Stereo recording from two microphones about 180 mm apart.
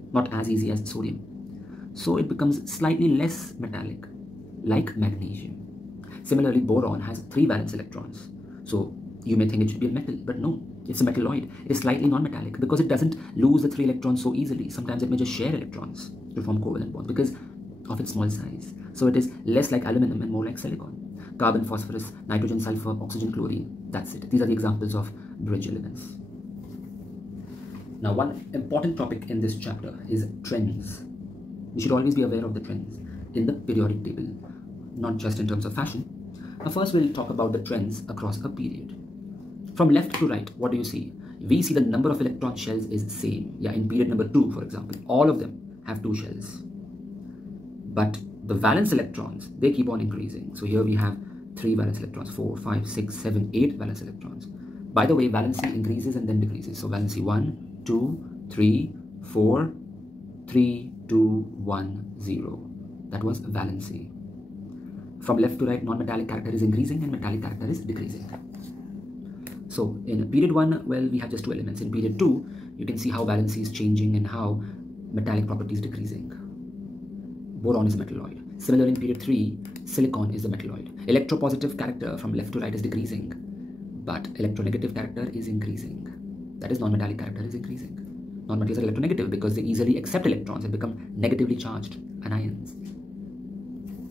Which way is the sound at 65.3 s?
5° left (ahead or behind).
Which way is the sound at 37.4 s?
15° left (ahead or behind).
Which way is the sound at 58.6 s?
10° left (ahead or behind).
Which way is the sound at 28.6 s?
10° left (ahead or behind).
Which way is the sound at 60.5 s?
5° left (ahead or behind).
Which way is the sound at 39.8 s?
Centre (ahead or behind).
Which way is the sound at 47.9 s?
5° right (ahead or behind).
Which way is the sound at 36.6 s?
25° left (ahead or behind).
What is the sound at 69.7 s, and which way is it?
Speech, 5° right (ahead or behind).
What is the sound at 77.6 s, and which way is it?
Speech, centre (ahead or behind).